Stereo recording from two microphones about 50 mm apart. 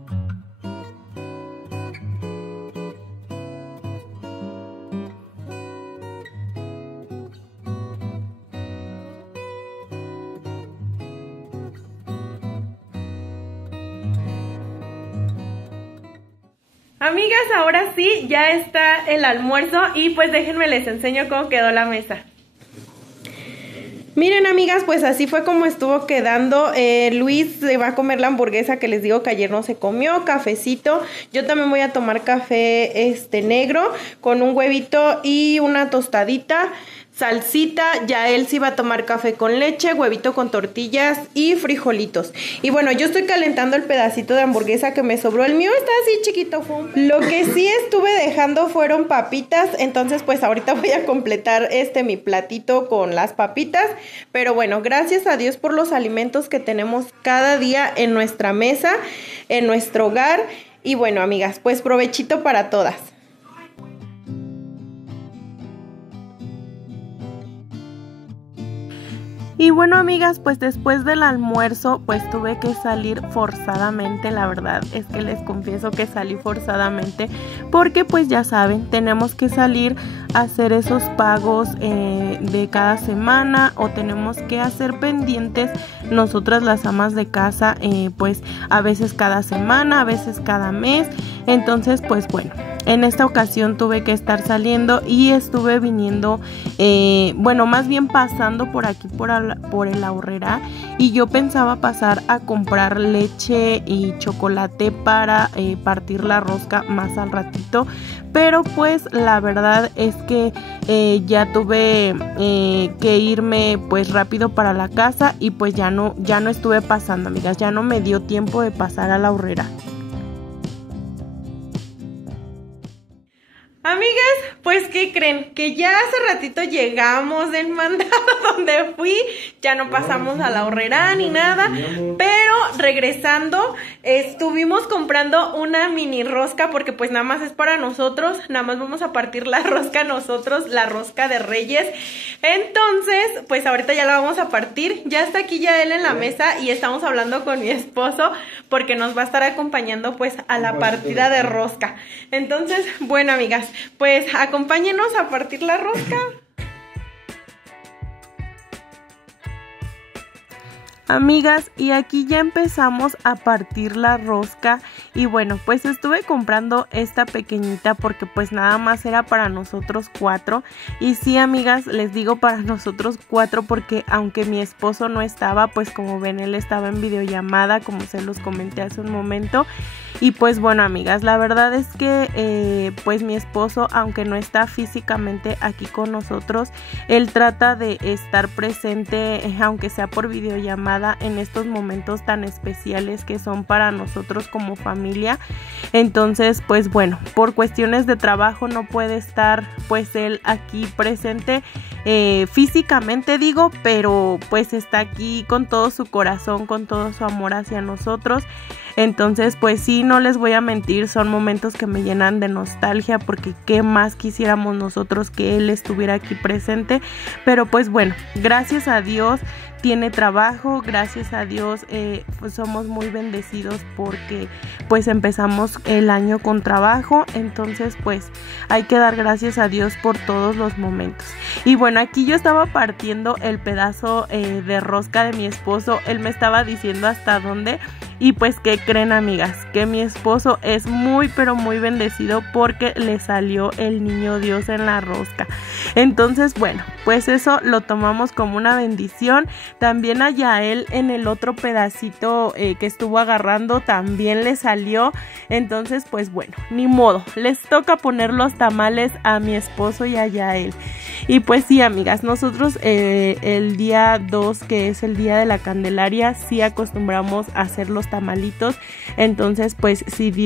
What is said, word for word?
Amigas, ahora sí, ya está el almuerzo y pues déjenme les enseño cómo quedó la mesa. Miren, amigas, pues así fue como estuvo quedando. eh, Luis se va a comer la hamburguesa que les digo que ayer no se comió, cafecito. Yo también voy a tomar café este negro con un huevito y una tostadita, salsita. Ya él sí va a tomar café con leche, huevito con tortillas y frijolitos. Y bueno, yo estoy calentando el pedacito de hamburguesa que me sobró. El mío está así chiquito. Lo que sí estuve dejando fueron papitas. Entonces pues ahorita voy a completar este mi platito con las papitas. Pero bueno, gracias a Dios por los alimentos que tenemos cada día en nuestra mesa, en nuestro hogar. Y bueno, amigas, pues provechito para todas. Y bueno, amigas, pues después del almuerzo pues tuve que salir forzadamente. La verdad es que les confieso que salí forzadamente porque pues ya saben, tenemos que salir a hacer esos pagos eh, de cada semana, o tenemos que hacer pendientes nosotras las amas de casa, eh, pues a veces cada semana, a veces cada mes. Entonces pues bueno, en esta ocasión tuve que estar saliendo y estuve viniendo, eh, bueno, más bien pasando por aquí por, al, por el Aurrerá, y yo pensaba pasar a comprar leche y chocolate para eh, partir la rosca más al ratito, pero pues la verdad es que eh, ya tuve eh, que irme pues rápido para la casa y pues ya no, ya no estuve pasando, amigas, ya no me dio tiempo de pasar a la Aurrerá. Amigas, pues ¿qué creen? Que ya hace ratito llegamos del mandado donde fui, ya no pasamos a la Aurrerá ni nada, pero regresando estuvimos comprando una mini rosca porque pues nada más es para nosotros, nada más vamos a partir la rosca nosotros, la rosca de Reyes. Entonces, pues ahorita ya la vamos a partir, ya está aquí ya él en la mesa y estamos hablando con mi esposo porque nos va a estar acompañando pues a la partida de rosca. Entonces, bueno, amigas, pues acompáñenos a partir la rosca. Amigas, y aquí ya empezamos a partir la rosca. Y bueno, pues estuve comprando esta pequeñita porque pues nada más era para nosotros cuatro. Y sí, amigas, les digo para nosotros cuatro porque aunque mi esposo no estaba, pues como ven, él estaba en videollamada, como se los comenté hace un momento. Y pues bueno, amigas, la verdad es que eh, pues mi esposo, aunque no está físicamente aquí con nosotros, él trata de estar presente, eh, aunque sea por videollamada, en estos momentos tan especiales que son para nosotros como familia. Entonces pues bueno, por cuestiones de trabajo no puede estar pues él aquí presente eh, físicamente digo, pero pues está aquí con todo su corazón, con todo su amor hacia nosotros. Entonces pues sí, no les voy a mentir, son momentos que me llenan de nostalgia porque qué más quisiéramos nosotros que él estuviera aquí presente. Pero pues bueno, gracias a Dios tiene trabajo, gracias a Dios eh, pues somos muy bendecidos porque pues empezamos el año con trabajo. Entonces pues hay que dar gracias a Dios por todos los momentos. Y bueno, aquí yo estaba partiendo el pedazo eh, de rosca de mi esposo, él me estaba diciendo hasta dónde. Y pues ¿qué creen, amigas? Que mi esposo es muy pero muy bendecido porque le salió el niño Dios en la rosca. Entonces bueno, pues eso lo tomamos como una bendición. También a Yael en el otro pedacito eh, que estuvo agarrando también le salió. Entonces pues bueno, ni modo, les toca poner los tamales a mi esposo y a Yael. Y pues sí, amigas, nosotros eh, el día dos, que es el día de la Candelaria, sí acostumbramos a hacer los tamalitos. Entonces pues si Dios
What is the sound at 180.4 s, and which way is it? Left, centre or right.
Speech, left.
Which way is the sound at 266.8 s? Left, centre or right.
Left.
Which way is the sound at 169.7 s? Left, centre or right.
Left.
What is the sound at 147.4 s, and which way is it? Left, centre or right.
A woman's voice, left.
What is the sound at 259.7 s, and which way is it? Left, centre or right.
Speech, left.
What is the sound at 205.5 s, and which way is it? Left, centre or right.
Speech, left.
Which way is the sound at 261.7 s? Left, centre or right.
Left.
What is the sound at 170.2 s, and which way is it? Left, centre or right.
Speech, left.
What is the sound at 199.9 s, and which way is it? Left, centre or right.
Speech, left.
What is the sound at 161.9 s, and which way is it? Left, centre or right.
Speech, left.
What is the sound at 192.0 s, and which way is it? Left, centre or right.
Speech, left.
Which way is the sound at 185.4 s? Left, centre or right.
Left.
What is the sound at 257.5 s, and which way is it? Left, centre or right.
Speech, left.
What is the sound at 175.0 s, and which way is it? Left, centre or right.
Speech, left.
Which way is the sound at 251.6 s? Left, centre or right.
Left.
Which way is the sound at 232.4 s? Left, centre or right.
Left.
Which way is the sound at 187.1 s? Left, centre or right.
Left.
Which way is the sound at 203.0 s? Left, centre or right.
Left.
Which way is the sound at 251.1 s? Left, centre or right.
Left.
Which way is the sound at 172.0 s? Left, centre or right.
Left.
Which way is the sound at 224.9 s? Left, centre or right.
Left.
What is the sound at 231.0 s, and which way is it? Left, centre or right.
Speech, left.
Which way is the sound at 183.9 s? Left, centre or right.
Left.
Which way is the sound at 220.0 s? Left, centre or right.
Left.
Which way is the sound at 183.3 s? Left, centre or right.
Left.